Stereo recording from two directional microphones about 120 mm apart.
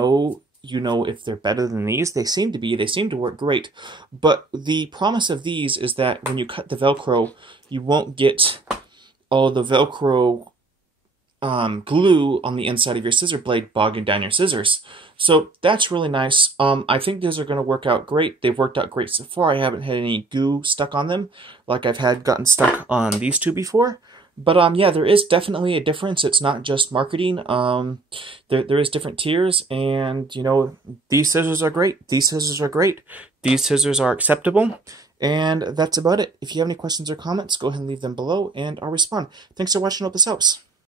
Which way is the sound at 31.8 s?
35° right (ahead or behind).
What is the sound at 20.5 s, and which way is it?
Speech, 40° right (ahead or behind).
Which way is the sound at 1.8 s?
25° right (ahead or behind).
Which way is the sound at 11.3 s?
45° right (ahead or behind).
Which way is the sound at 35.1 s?
40° right (ahead or behind).